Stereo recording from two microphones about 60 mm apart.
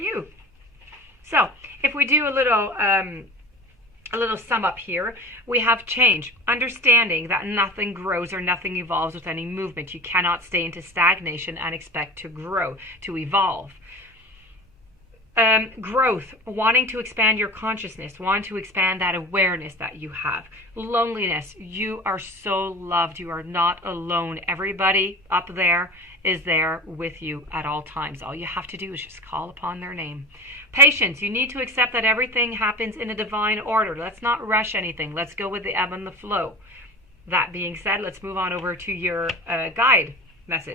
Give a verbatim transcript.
you. So if we do a little um, a little sum up here, we have change, understanding that nothing grows or nothing evolves with any movement. You cannot stay into stagnation and expect to grow, to evolve. Um, growth, wanting to expand your consciousness, wanting to expand that awareness that you have. Loneliness, you are so loved. You are not alone. Everybody up there is there with you at all times. All you have to do is just call upon their name. Patience, you need to accept that everything happens in a divine order. Let's not rush anything. Let's go with the ebb and the flow. That being said, let's move on over to your uh, guide message.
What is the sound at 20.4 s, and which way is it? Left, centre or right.
Speech, right.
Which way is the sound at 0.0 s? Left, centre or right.
Right.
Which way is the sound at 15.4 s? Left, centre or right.
Right.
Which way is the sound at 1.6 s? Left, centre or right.
Right.